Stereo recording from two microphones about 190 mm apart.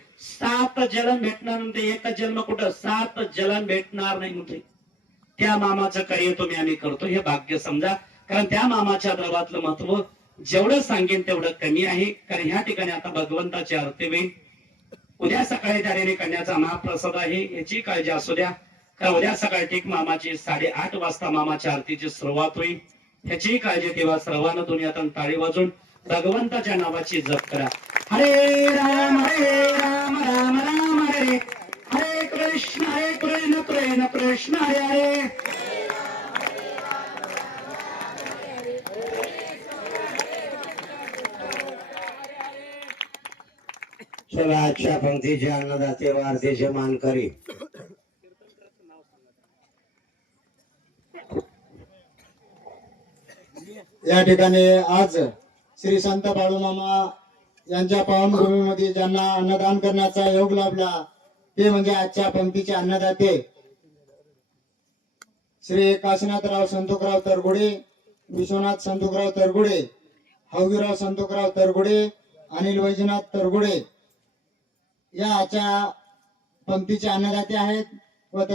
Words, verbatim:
सात जलन भेटणार म्हणते, एकच जन्म कुठं, सात जलन भेटणार नाही म्हणते. त्या मामाचं कार्य तुम्ही आम्ही करतो हे भाग्य समजा. कारण त्या मामाच्या द्रवातलं महत्व जेवढं सांगेन तेवढं कमी आहे. कारण ह्या ठिकाणी आता भगवंताची आरती होईल. उद्या सकाळी दारेने कन्याचा महाप्रसाद आहे, याची काळजी असू द्या. कारण उद्या सकाळी ठीक मामाची साडेआठ वाजता मामाच्या आरतीची सुरुवात होईल, ह्याची काळजी तेव्हा सर्वांना दुनियातून टाळी वाजून भगवंताच्या नावाची जप करा. हरे राम हरे राम राम राम हरे हरे कृष्ण हरे कृष्ण कृष्ण कृष्ण हरे हरे. चला आजच्या पंक्तीचे अन्नदाते व आरतीचे मानकरी या ठिकाणी आज श्री संत बाळूमामा यांच्या पावनभूमीमध्ये ज्यांना अन्नदान करण्याचा योग लाभला ते म्हणजे आजच्या पंक्तीचे अन्नदाते श्री काशीनाथराव संतोकराव तरगुडे, विश्वनाथ संतोकराव तरगुडे, हौवीराव संतोकराव तरगुडे, अनिल वैजनाथ तरगुडे या आजच्या पंक्तीचे अन्नदाते आहेत. व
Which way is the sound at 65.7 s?
40° left (ahead or behind).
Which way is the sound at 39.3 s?
55° left (ahead or behind).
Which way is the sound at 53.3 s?
60° left (ahead or behind).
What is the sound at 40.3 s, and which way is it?
Run, 45° left (ahead or behind).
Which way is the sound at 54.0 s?
40° left (ahead or behind).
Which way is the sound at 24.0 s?
10° left (ahead or behind).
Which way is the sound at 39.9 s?
50° left (ahead or behind).